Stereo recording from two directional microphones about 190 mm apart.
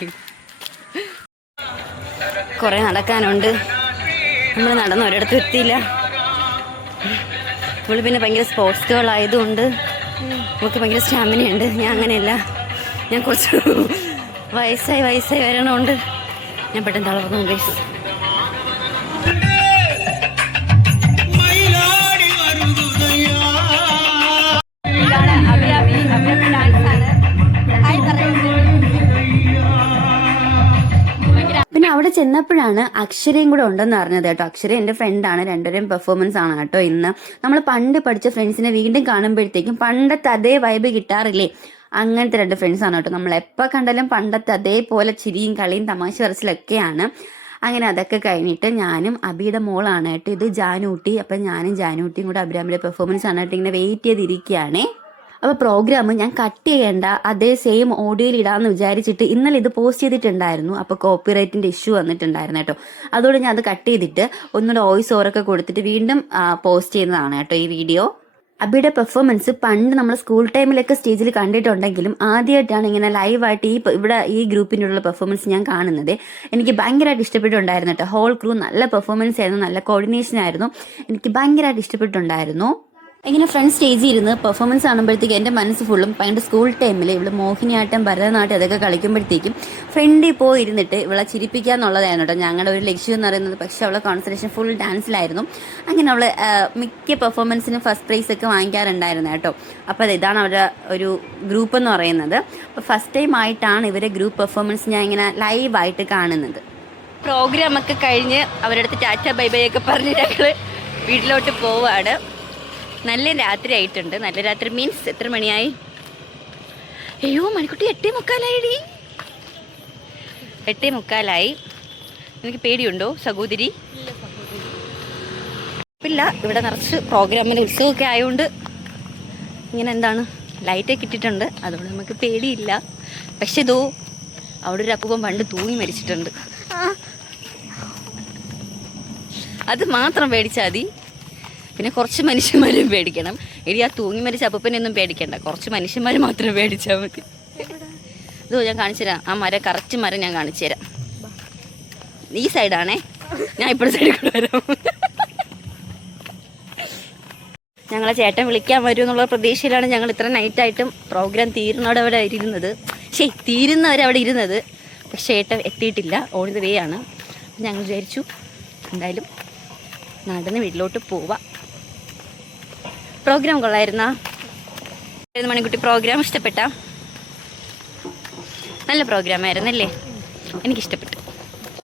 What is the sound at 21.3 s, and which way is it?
Music, 30° right (ahead or behind).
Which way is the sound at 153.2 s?
20° right (ahead or behind).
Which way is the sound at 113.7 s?
Centre (ahead or behind).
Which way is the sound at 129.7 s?
5° left (ahead or behind).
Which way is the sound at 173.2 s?
10° right (ahead or behind).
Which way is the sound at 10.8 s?
15° left (ahead or behind).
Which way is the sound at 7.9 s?
10° left (ahead or behind).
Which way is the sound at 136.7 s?
15° right (ahead or behind).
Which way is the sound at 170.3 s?
Centre (ahead or behind).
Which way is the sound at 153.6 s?
Centre (ahead or behind).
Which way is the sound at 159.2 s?
Centre (ahead or behind).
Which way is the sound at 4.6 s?
15° left (ahead or behind).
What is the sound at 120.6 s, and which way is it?
Speech, centre (ahead or behind).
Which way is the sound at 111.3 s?
5° left (ahead or behind).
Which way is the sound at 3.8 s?
65° right (ahead or behind).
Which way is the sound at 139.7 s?
5° left (ahead or behind).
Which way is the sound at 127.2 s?
35° right (ahead or behind).